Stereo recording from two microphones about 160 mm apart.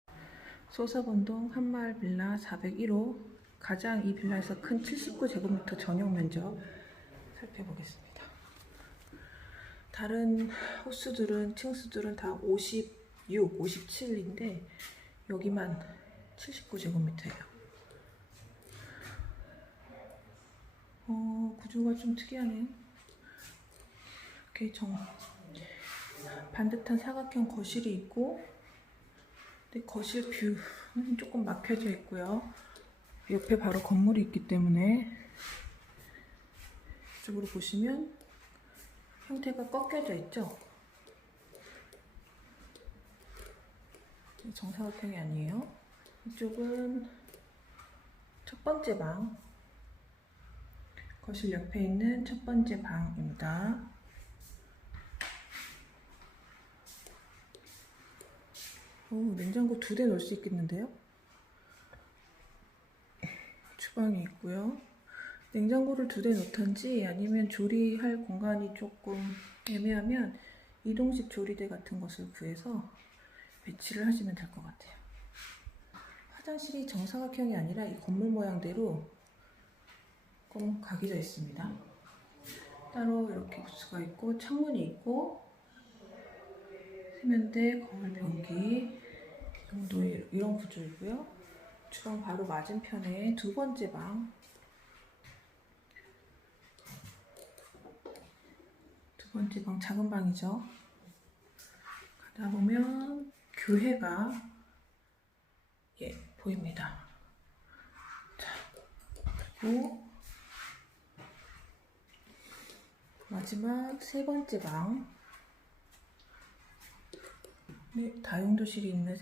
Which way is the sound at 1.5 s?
Centre (ahead or behind).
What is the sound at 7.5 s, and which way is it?
Whispering, 15° right (ahead or behind).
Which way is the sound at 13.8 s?
10° right (ahead or behind).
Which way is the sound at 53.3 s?
20° right (ahead or behind).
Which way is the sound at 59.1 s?
30° right (ahead or behind).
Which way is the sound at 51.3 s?
5° right (ahead or behind).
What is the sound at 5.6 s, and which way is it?
Speech, 10° right (ahead or behind).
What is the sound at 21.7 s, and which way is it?
Speech, 5° right (ahead or behind).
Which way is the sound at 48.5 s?
10° right (ahead or behind).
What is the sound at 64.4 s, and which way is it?
Speech, 20° right (ahead or behind).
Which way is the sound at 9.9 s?
Centre (ahead or behind).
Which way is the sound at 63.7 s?
25° right (ahead or behind).